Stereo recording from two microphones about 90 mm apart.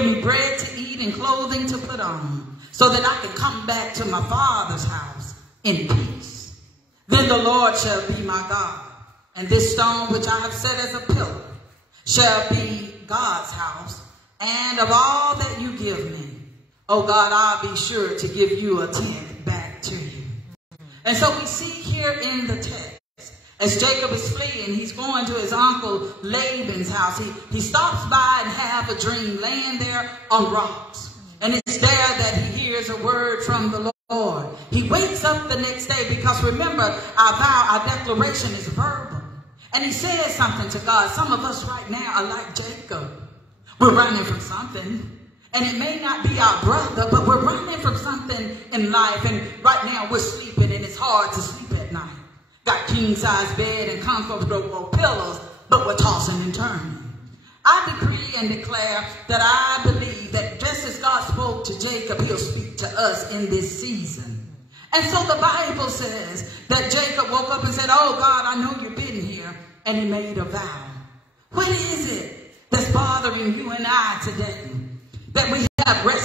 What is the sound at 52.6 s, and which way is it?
Speech, 55° right (ahead or behind).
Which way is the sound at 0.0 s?
50° right (ahead or behind).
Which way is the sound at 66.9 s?
40° right (ahead or behind).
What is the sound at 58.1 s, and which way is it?
Music, 50° right (ahead or behind).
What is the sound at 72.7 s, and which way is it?
Music, 45° right (ahead or behind).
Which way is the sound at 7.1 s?
50° right (ahead or behind).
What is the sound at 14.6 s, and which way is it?
Speech, 40° right (ahead or behind).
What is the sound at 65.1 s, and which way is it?
Music, 45° right (ahead or behind).